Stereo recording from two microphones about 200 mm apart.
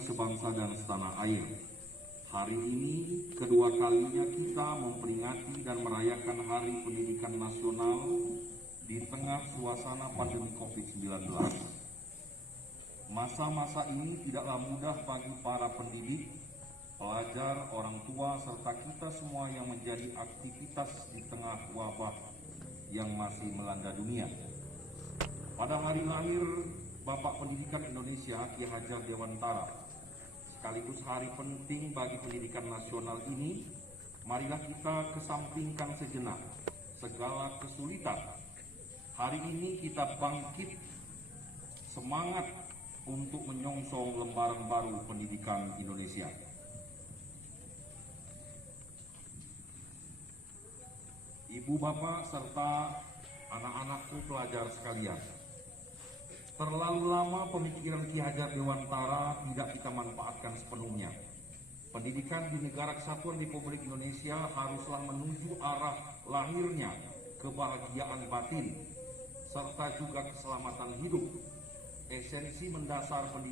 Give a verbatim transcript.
sebangsa dan setanah air. Hari ini kedua kalinya kita memperingati dan merayakan Hari Pendidikan Nasional di tengah suasana pandemi covid sembilan belas. Masa-masa ini tidaklah mudah bagi para pendidik, pelajar, orang tua, serta kita semua yang menjadi aktivitas di tengah wabah yang masih melanda dunia. Pada hari lahir Bapak Pendidikan Indonesia Ki Hajar Dewantara, sekaligus hari penting bagi pendidikan nasional ini, marilah kita kesampingkan sejenak segala kesulitan. Hari ini kita bangkit semangat untuk menyongsong lembaran baru pendidikan Indonesia. Ibu bapak serta anak-anakku pelajar sekalian, terlalu lama pemikiran Ki Hajar Dewantara tidak kita manfaatkan sepenuhnya. Pendidikan di negara kesatuan Republik Indonesia haruslah menuju arah lahirnya kebahagiaan batin serta juga keselamatan hidup. Esensi mendasar pendidikan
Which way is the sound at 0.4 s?
15° right (ahead or behind).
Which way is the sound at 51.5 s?
15° right (ahead or behind).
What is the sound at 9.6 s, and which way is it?
A man's voice, 15° right (ahead or behind).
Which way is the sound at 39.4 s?
10° right (ahead or behind).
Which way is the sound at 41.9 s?
15° right (ahead or behind).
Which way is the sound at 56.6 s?
15° right (ahead or behind).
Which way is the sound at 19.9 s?
15° right (ahead or behind).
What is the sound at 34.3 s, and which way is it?
A man's voice, 10° right (ahead or behind).